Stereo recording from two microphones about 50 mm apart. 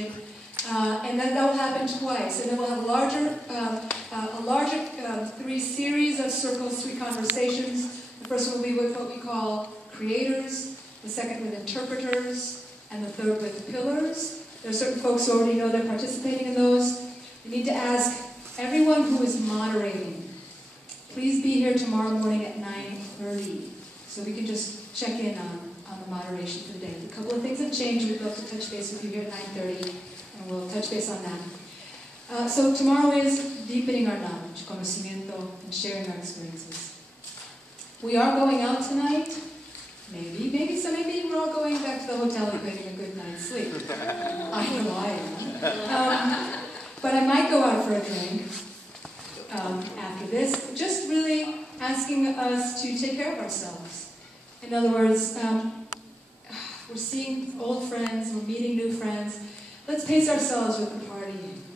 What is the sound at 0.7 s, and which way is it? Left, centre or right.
A woman's voice, centre.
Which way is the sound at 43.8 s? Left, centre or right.
Left.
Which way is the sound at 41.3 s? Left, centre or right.
Centre.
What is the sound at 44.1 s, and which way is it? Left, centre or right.
A woman's voice, left.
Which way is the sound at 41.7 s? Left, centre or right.
Centre.